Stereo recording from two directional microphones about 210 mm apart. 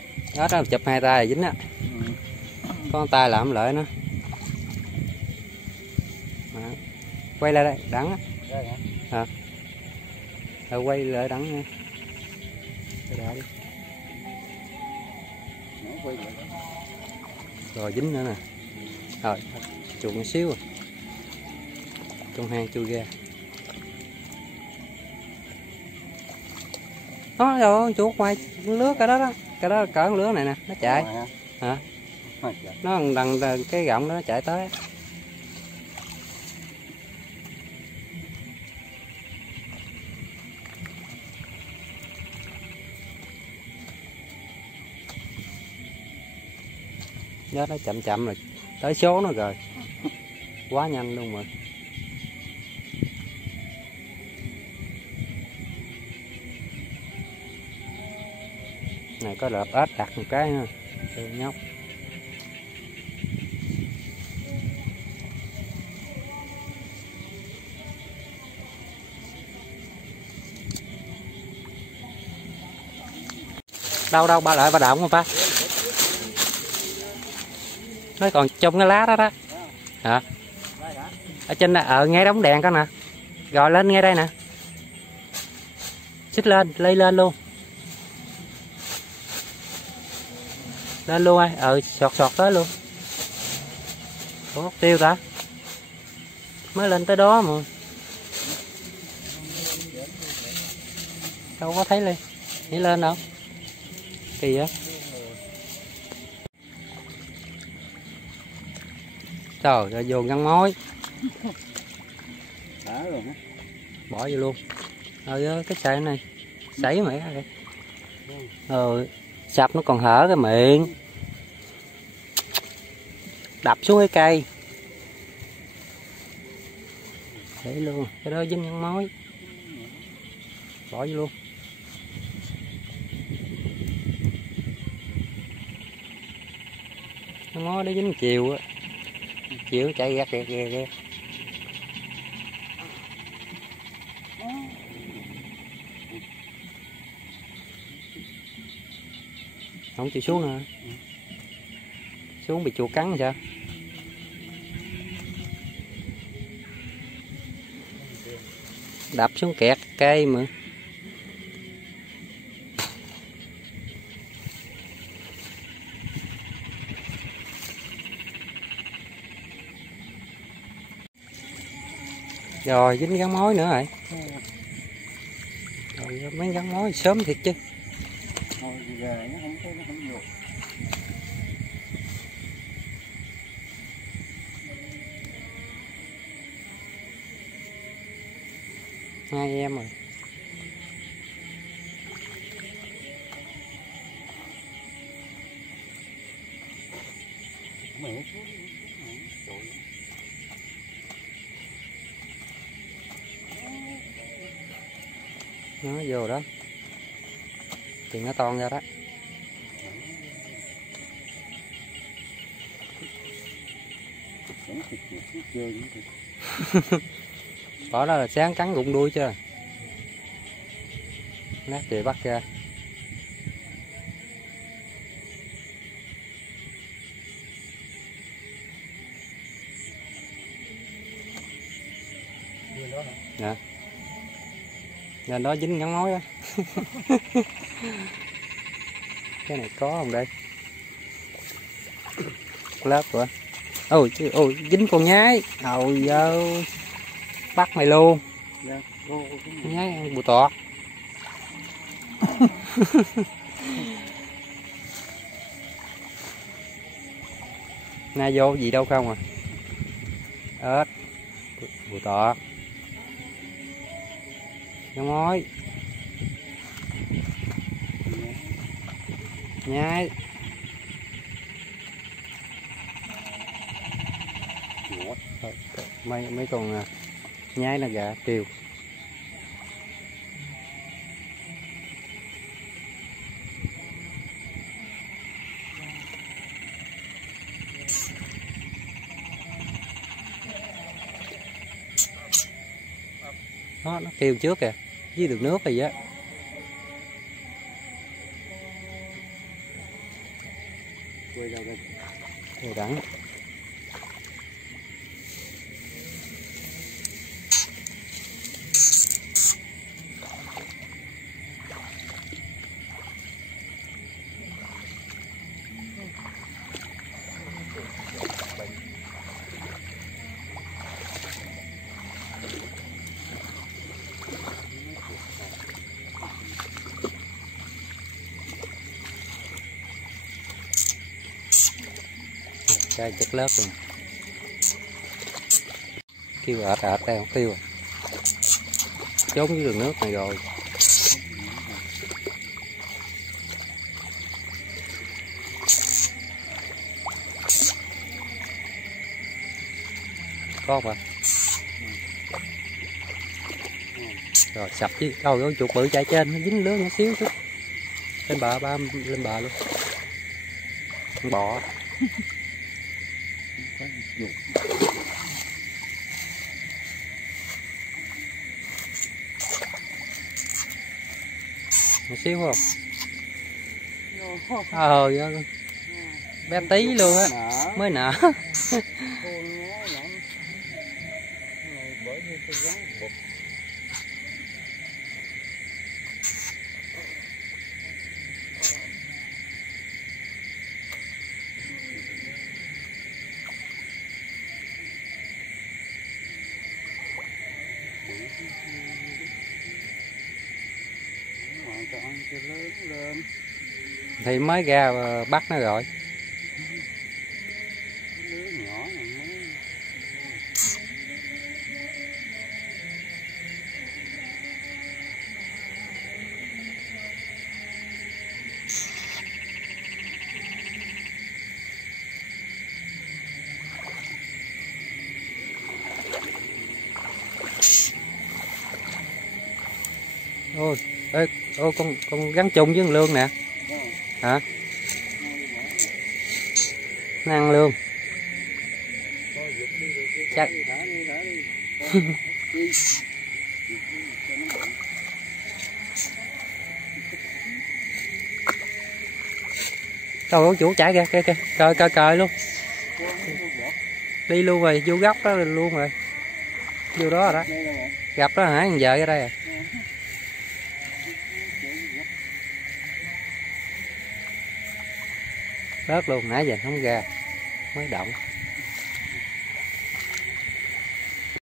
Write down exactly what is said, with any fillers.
Đó đó, chụp hai tay là dính á. Ừ. Con tay làm lợi nó. Đó. Quay lại đây, đắng á. À. Rồi quay lại đắng nha. Đi. Rồi dính nữa nè. Rồi, chuột một xíu rồi. Trong hang chui ra. Đó rồi, chuột ngoài lứa cái đó đó. Cái đó cỡ con lứa này nè, nó chạy. Hả? Nó đằng cái gọng đó nó chạy tới. Đó nó chậm chậm rồi tới số nó rồi. Quá nhanh luôn mà. Này có lợp ếch đặt một cái ha. Nhóc. Đâu đâu ba lợi ba động không ba? Nó còn trong cái lá đó đó. Hả? Ở trên đó, ở ngay đống đèn có nè. Rồi lên ngay đây nè. Xích lên, lây lên luôn. Lên luôn ơi, ừ sọt sọt tới luôn. Ủa mất tiêu ta? Mới lên tới đó mà. Đâu có thấy lên. Nhảy lên đâu. Kỳ vậy? Trời ơi, vô ngăn mối. Đã rồi hả? Bỏ vô luôn. Rồi cái sợi này sảy mẹ rồi. Rồi sập nó còn hở cái miệng. Đập xuống cái cây. Để luôn, cái đó dính ngăn mối. Bỏ vô luôn. Ngăn mối nó dính chiều á. Chiều chạy gạt gạt gạt gạt. Không chịu xuống hả? Xuống bị chuột cắn sao? Đập xuống kẹt cây mà. Rồi dính gắn mối nữa rồi. Rồi mấy gắn mối sớm thiệt chứ. Hai em rồi. Nó vô đó thì nó toan ra đó. Bỏ đó là sáng cắn rụng đuôi chưa, lát về bắt ra. Nè nên đó dính ngắn mối á. Cái này có không đây? Lớp rồi. Ôi chứ ôi dính con nhái. Ôi dơ. Bắt mày luôn. Nhái bù tọt. Nay vô gì đâu không à? Ớt, bùi tọt, nhông mối, nhái, mấy mấy con nhái là gà tiêu. Nó, nó kêu trước kìa, với được nước gì á. Rồi đắng. Cái chất lớp luôn, kêu ợt ợt đây không kêu, trốn dưới đường nước này rồi. Có không ạ? Rồi sập chứ, đâu có chuột bự chạy trên, nó dính lưới nhỏ xíu chút. Lên bờ, ba lên bờ luôn. Con bò. Một xíu không? Ờ à, bé tí luôn á, mới nở. Thì mới ra bắt nó rồi. Ôi, ê, ô con con gắn chung với con lương nè. Hả? Nó ăn lương. Chắc. Đâu chủ chạy kìa, kìa kìa, cơi cơi cơi luôn. Đi luôn rồi, vô góc đó luôn rồi. Vô đó rồi đó. Gặp đó hả, giờ ra đây à. Rớt luôn, nãy giờ không ra mới động.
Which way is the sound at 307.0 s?
50° left (ahead or behind).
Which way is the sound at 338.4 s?
30° left (ahead or behind).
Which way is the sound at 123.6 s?
10° right (ahead or behind).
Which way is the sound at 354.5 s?
Centre (ahead or behind).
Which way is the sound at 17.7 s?
Centre (ahead or behind).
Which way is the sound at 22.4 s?
Centre (ahead or behind).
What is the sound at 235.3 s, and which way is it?
Speech, 5° left (ahead or behind).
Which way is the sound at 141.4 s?
40° right (ahead or behind).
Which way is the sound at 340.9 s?
45° left (ahead or behind).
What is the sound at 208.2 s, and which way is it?
Speech, 5° left (ahead or behind).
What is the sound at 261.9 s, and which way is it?
Speech, 10° left (ahead or behind).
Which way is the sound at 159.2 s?
5° right (ahead or behind).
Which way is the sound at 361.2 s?
5° left (ahead or behind).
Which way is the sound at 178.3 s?
45° left (ahead or behind).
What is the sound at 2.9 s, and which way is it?
Speech, centre (ahead or behind).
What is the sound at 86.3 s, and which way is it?
Speech, 10° left (ahead or behind).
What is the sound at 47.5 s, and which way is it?
Speech, 5° right (ahead or behind).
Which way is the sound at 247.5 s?
10° left (ahead or behind).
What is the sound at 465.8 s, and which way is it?
Speech, 5° left (ahead or behind).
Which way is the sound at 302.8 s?
10° left (ahead or behind).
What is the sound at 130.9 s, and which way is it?
Speech, 5° right (ahead or behind).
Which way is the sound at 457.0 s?
10° left (ahead or behind).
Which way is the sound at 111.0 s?
35° left (ahead or behind).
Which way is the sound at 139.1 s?
45° right (ahead or behind).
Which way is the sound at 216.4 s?
5° left (ahead or behind).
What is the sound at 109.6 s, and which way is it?
Speech, centre (ahead or behind).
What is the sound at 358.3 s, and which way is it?
Speech, 5° left (ahead or behind).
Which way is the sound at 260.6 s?
10° left (ahead or behind).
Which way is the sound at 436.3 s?
50° left (ahead or behind).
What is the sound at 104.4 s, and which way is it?
Speech, 5° left (ahead or behind).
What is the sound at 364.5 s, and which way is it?
Frog, 20° left (ahead or behind).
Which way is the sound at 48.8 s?
10° left (ahead or behind).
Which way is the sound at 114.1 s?
Centre (ahead or behind).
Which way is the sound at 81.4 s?
5° left (ahead or behind).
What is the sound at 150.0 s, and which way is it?
Speech, 5° left (ahead or behind).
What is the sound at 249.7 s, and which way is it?
Speech, 5° left (ahead or behind).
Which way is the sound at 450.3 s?
10° left (ahead or behind).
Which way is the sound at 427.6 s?
40° left (ahead or behind).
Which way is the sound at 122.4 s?
5° right (ahead or behind).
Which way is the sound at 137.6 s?
Centre (ahead or behind).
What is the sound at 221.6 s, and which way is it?
Speech, 5° left (ahead or behind).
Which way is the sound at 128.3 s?
5° left (ahead or behind).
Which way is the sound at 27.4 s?
Centre (ahead or behind).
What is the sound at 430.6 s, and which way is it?
Cricket, 5° left (ahead or behind).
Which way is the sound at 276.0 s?
15° left (ahead or behind).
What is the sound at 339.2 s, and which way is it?
Speech, 5° left (ahead or behind).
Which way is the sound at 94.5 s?
5° left (ahead or behind).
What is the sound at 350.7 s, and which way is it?
Speech, 5° left (ahead or behind).